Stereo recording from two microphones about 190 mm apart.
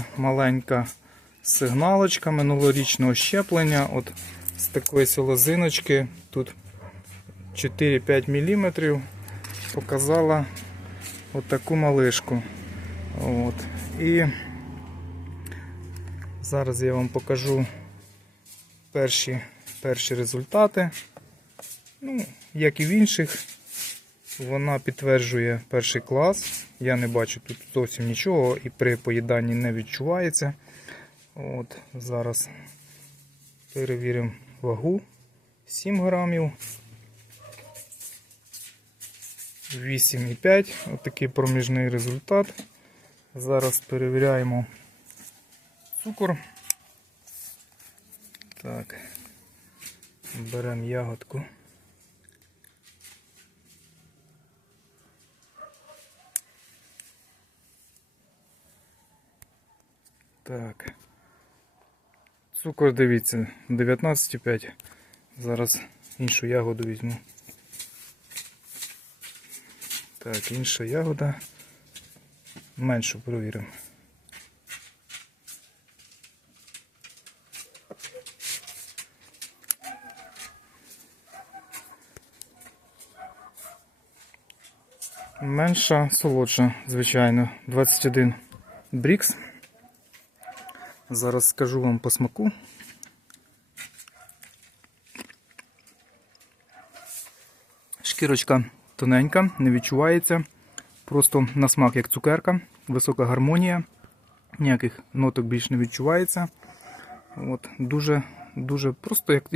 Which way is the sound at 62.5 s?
5° left (ahead or behind).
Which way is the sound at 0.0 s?
5° left (ahead or behind).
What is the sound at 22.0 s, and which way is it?
Speech, 5° left (ahead or behind).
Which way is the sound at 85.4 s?
10° left (ahead or behind).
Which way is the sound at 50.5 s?
5° left (ahead or behind).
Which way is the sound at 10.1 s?
5° left (ahead or behind).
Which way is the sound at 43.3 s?
10° right (ahead or behind).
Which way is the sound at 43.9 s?
10° right (ahead or behind).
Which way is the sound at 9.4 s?
5° left (ahead or behind).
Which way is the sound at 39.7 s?
5° left (ahead or behind).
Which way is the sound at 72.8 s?
5° left (ahead or behind).